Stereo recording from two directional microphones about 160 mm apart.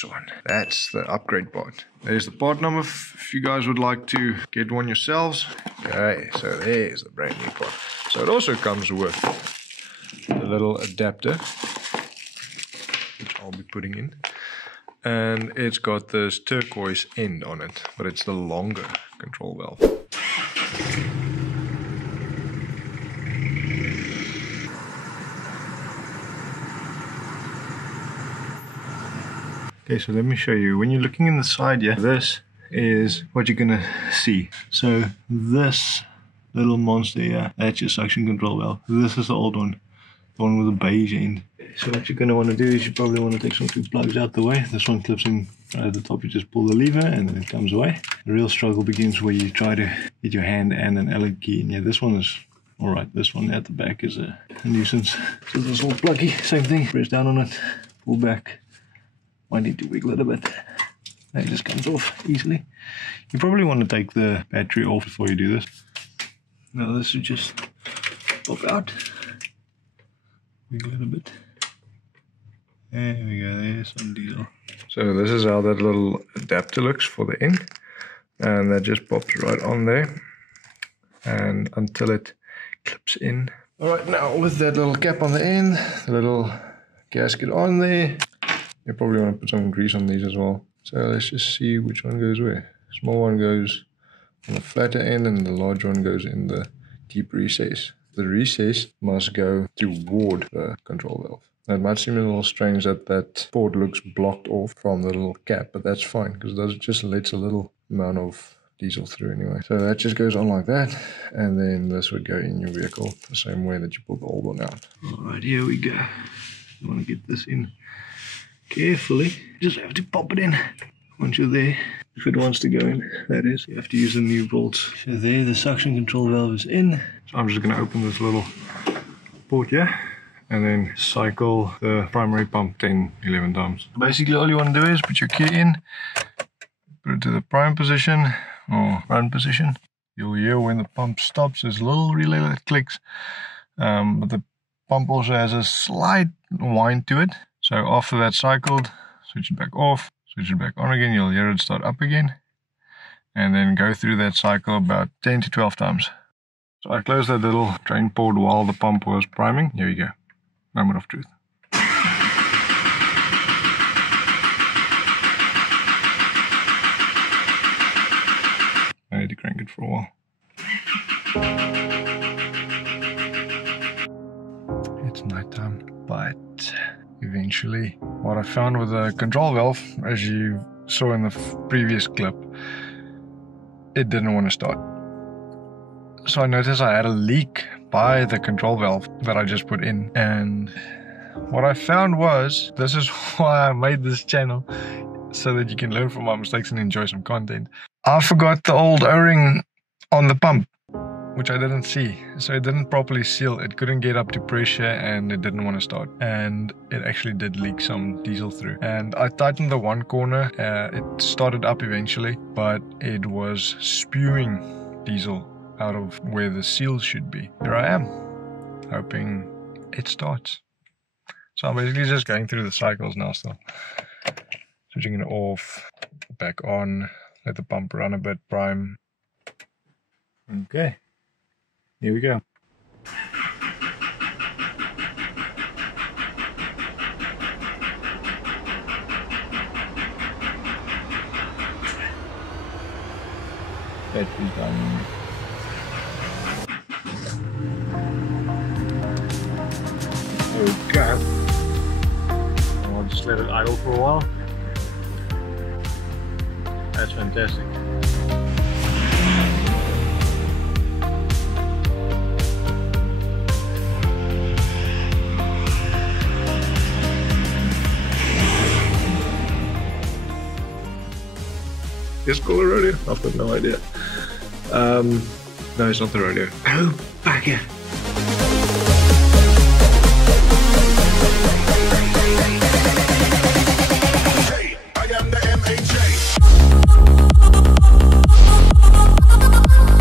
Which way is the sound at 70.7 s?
50° left (ahead or behind).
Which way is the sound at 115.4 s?
80° left.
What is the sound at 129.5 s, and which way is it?
Speech, 15° left (ahead or behind).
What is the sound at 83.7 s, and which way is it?
Speech, 30° right (ahead or behind).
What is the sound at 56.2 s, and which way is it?
Speech, 65° left (ahead or behind).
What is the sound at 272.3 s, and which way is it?
A man's voice, 5° left (ahead or behind).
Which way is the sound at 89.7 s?
30° right (ahead or behind).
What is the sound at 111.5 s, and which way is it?
Speech, 30° right (ahead or behind).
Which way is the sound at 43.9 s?
60° left (ahead or behind).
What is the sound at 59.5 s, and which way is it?
Speech, 60° left (ahead or behind).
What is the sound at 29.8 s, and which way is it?
Speech, 5° right (ahead or behind).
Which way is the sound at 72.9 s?
50° left (ahead or behind).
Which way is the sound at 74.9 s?
Centre (ahead or behind).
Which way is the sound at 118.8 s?
60° left (ahead or behind).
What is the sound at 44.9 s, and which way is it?
Speech, 50° left (ahead or behind).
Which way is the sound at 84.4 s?
45° right (ahead or behind).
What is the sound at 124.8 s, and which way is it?
Speech, 50° left (ahead or behind).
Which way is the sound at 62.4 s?
65° left (ahead or behind).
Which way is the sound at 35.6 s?
5° left (ahead or behind).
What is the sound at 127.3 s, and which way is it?
Speech, 5° left (ahead or behind).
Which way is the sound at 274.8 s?
10° left (ahead or behind).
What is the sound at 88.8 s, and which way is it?
Speech, 35° right (ahead or behind).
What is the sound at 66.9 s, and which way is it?
Speech, 60° left (ahead or behind).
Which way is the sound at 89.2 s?
30° right (ahead or behind).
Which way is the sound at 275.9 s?
5° left (ahead or behind).